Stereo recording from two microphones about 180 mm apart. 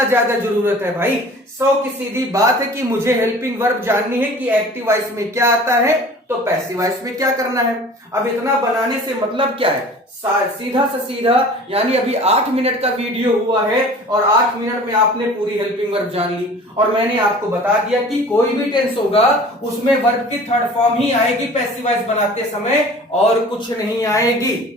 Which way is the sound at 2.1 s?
15° right (ahead or behind).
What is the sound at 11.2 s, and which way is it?
Speech, 30° right (ahead or behind).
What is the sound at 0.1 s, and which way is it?
A woman's voice, 15° right (ahead or behind).